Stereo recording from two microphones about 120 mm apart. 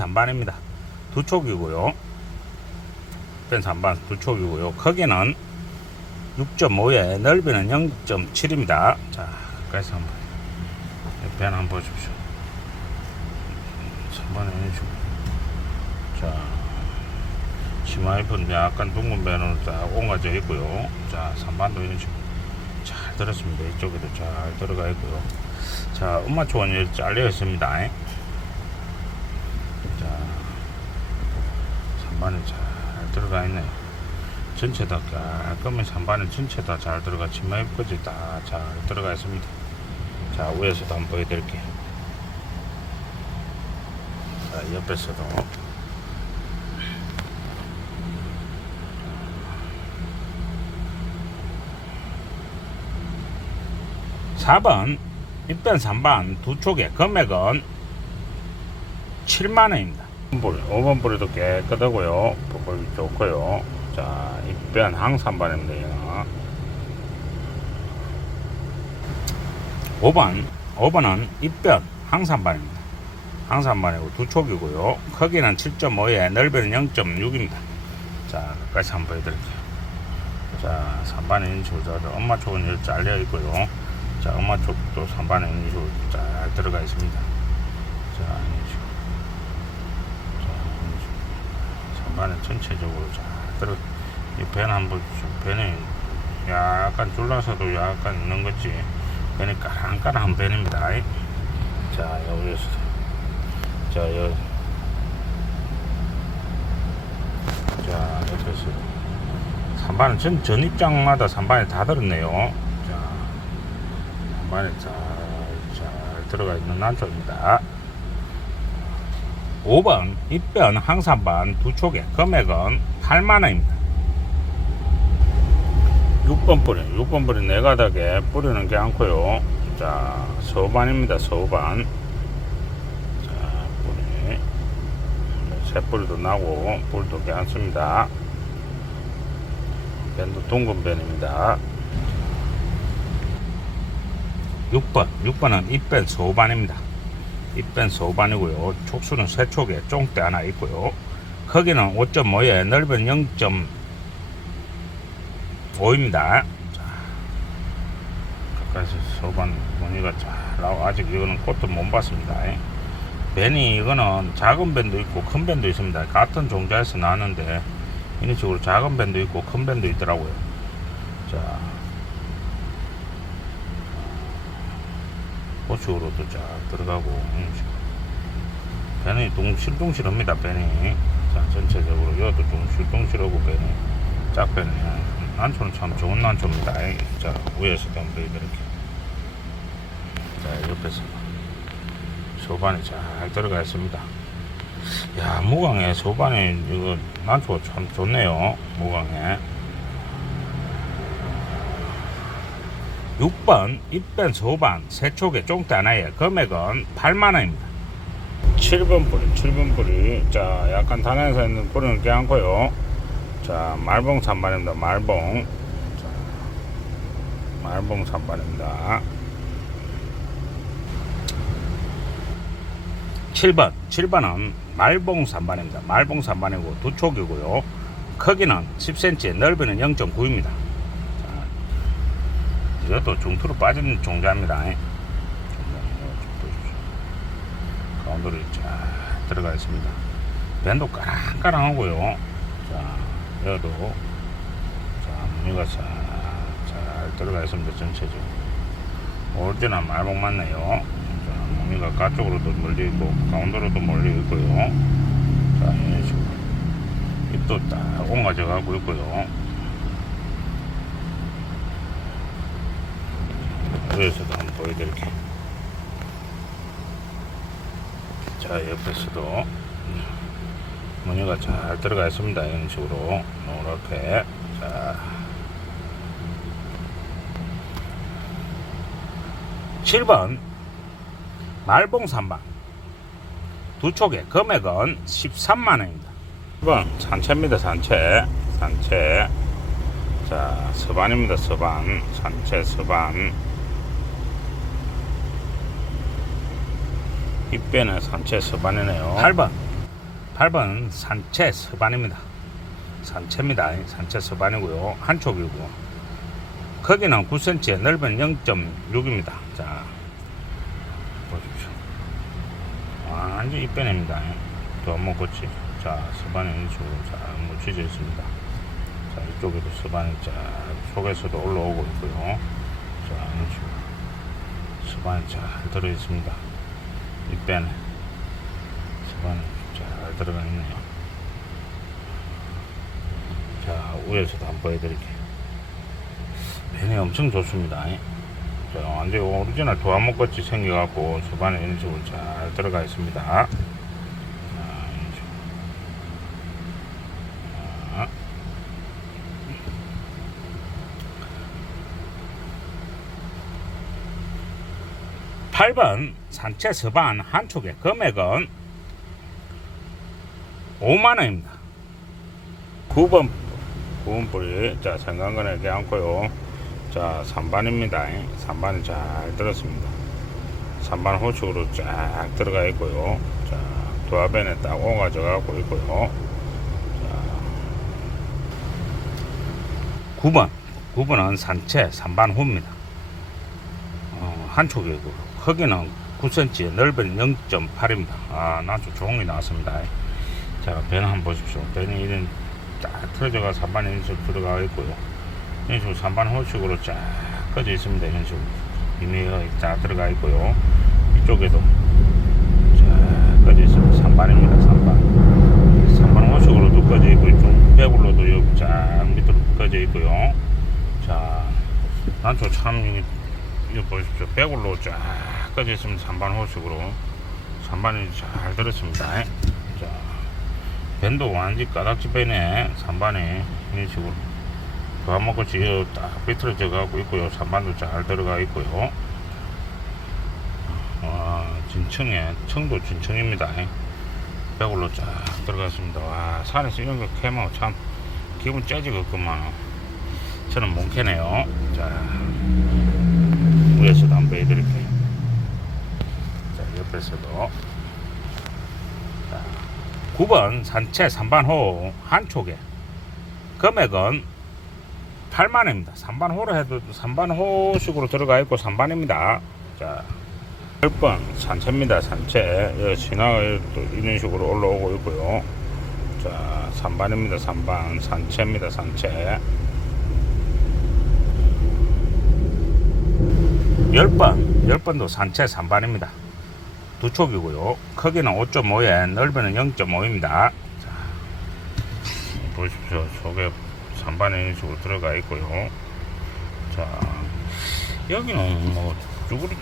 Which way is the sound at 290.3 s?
5° left (ahead or behind).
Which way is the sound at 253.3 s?
10° left (ahead or behind).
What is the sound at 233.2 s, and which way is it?
Speech, 25° left (ahead or behind).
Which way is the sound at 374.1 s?
10° left (ahead or behind).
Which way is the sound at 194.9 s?
30° left (ahead or behind).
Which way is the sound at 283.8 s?
40° left (ahead or behind).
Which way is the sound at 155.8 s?
25° left (ahead or behind).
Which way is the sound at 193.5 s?
30° left (ahead or behind).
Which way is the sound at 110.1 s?
25° left (ahead or behind).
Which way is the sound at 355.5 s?
10° left (ahead or behind).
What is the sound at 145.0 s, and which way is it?
Speech, 30° left (ahead or behind).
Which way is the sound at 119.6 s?
30° left (ahead or behind).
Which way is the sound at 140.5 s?
15° left (ahead or behind).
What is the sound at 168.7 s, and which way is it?
Speech, 25° left (ahead or behind).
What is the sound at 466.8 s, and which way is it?
Speech, 5° left (ahead or behind).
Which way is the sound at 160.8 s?
20° left (ahead or behind).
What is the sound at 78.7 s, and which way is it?
Speech, 25° left (ahead or behind).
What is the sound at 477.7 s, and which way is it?
Speech, 25° left (ahead or behind).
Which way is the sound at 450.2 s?
25° left (ahead or behind).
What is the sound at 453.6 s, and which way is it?
Speech, 25° left (ahead or behind).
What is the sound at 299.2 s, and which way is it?
Speech, 25° left (ahead or behind).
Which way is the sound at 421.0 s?
Centre (ahead or behind).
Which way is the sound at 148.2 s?
30° left (ahead or behind).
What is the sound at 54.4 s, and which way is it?
Speech, 30° left (ahead or behind).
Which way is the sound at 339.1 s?
Centre (ahead or behind).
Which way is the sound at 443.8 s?
15° left (ahead or behind).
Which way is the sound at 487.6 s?
35° left (ahead or behind).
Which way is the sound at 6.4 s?
30° left (ahead or behind).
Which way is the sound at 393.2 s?
15° left (ahead or behind).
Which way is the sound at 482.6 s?
20° left (ahead or behind).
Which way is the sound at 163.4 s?
25° left (ahead or behind).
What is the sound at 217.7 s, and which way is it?
Speech, 10° left (ahead or behind).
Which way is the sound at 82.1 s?
20° left (ahead or behind).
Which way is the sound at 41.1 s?
10° left (ahead or behind).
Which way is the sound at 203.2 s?
30° left (ahead or behind).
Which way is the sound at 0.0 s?
25° left (ahead or behind).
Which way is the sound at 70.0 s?
35° left (ahead or behind).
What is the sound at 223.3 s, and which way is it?
A man's voice, 35° left (ahead or behind).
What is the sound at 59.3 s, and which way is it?
Speech, 25° left (ahead or behind).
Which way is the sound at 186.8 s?
15° left (ahead or behind).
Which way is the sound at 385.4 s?
20° left (ahead or behind).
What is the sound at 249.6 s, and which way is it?
Speech, 20° left (ahead or behind).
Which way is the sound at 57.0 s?
20° left (ahead or behind).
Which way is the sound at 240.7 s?
20° left (ahead or behind).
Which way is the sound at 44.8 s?
15° left (ahead or behind).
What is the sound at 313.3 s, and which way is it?
Speech, 15° left (ahead or behind).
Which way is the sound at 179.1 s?
20° left (ahead or behind).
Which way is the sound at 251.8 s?
10° left (ahead or behind).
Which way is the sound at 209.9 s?
10° left (ahead or behind).